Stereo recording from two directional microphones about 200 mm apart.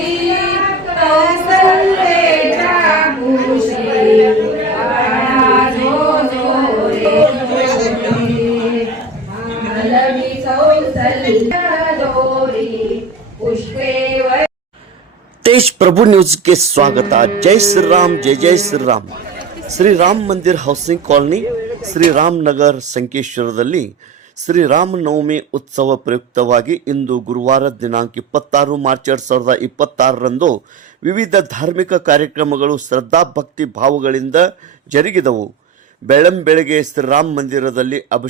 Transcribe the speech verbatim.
तेज प्रभु news के स्वागत है। जय श्री राम, जय जय श्री राम। श्री राम मंदिर हाउसिंग कॉलोनी श्री राम नगर ಸಂಕೇಶ್ವರದಲ್ಲಿ ಶ್ರೀ ರಾಮ ನವಮಿ ಉತ್ಸವ ಪ್ರಯುಕ್ತವಾಗಿ ಇಂದು ಗುರುವಾರ ದಿನಾಂಕ ಇಪ್ಪತ್ತಾರು ಮಾರ್ಚ್ ಎರಡು ಸಾವಿರದ ಇಪ್ಪತ್ತಾರರಂದು ವಿವಿಧ ಧಾರ್ಮಿಕ ಕಾರ್ಯಕ್ರಮಗಳು ಶ್ರದ್ಧಾ ಭಕ್ತಿ ಭಾವಗಳಿಂದ ಜರುಗಿದವು. ಬೆಳ್ಳಂಬೆಳಗ್ಗೆ ಶ್ರೀರಾಮ ಮಂದಿರದಲ್ಲಿ ಅಭಿಷೇಕ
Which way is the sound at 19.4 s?
35° right (ahead or behind).